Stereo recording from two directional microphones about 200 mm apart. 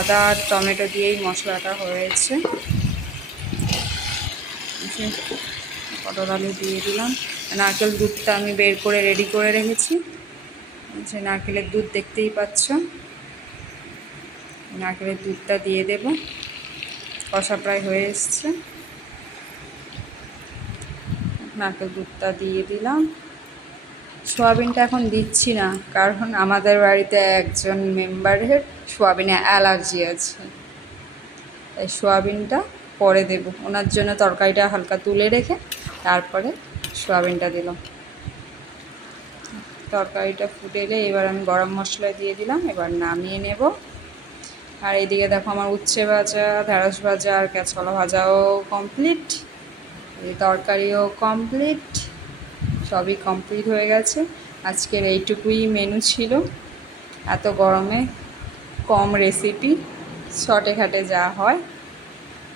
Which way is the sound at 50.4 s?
20° right (ahead or behind).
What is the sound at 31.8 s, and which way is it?
A woman's voice, 15° right (ahead or behind).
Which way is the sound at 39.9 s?
15° right (ahead or behind).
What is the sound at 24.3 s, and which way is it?
A woman's voice, 10° right (ahead or behind).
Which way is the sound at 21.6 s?
10° right (ahead or behind).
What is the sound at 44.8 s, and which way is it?
Speech, 20° right (ahead or behind).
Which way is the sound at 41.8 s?
20° right (ahead or behind).